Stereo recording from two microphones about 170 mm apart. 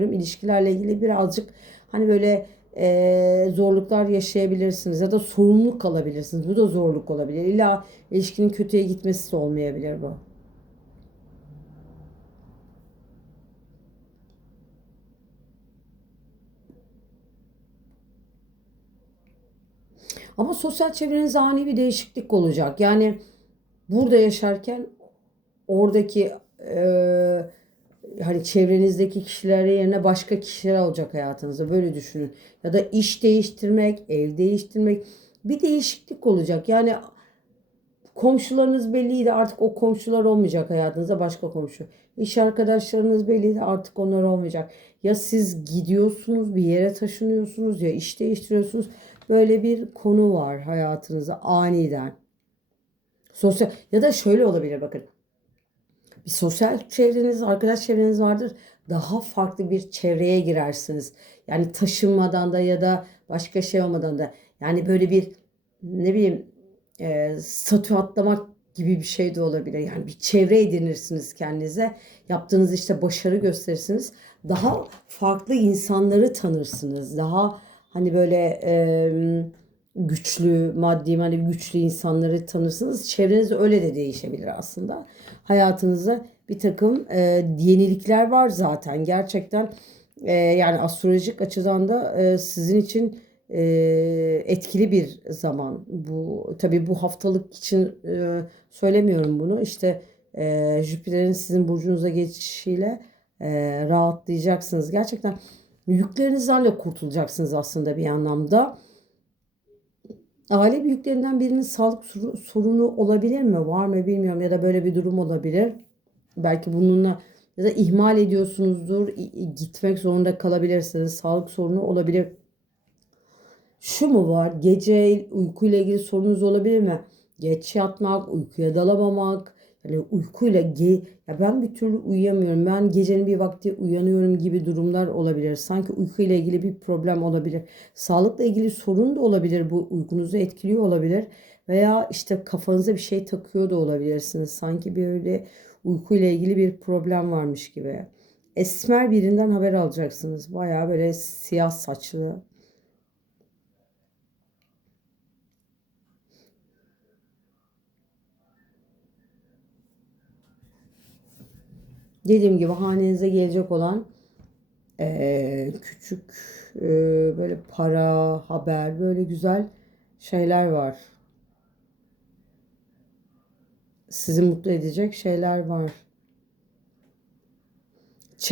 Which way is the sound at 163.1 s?
40° right (ahead or behind).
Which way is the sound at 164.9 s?
45° right (ahead or behind).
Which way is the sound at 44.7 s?
45° right (ahead or behind).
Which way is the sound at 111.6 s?
45° right (ahead or behind).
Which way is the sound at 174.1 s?
45° right (ahead or behind).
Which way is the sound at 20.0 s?
50° right (ahead or behind).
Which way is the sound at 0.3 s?
45° right (ahead or behind).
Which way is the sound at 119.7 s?
50° right (ahead or behind).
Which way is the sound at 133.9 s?
45° right (ahead or behind).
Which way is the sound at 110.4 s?
45° right (ahead or behind).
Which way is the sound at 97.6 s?
55° right (ahead or behind).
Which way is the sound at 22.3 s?
45° right (ahead or behind).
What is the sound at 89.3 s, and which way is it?
Speech, 45° right (ahead or behind).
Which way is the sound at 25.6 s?
50° right (ahead or behind).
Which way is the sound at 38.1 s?
40° right (ahead or behind).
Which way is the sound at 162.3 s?
45° right (ahead or behind).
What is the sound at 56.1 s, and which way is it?
Speech, 50° right (ahead or behind).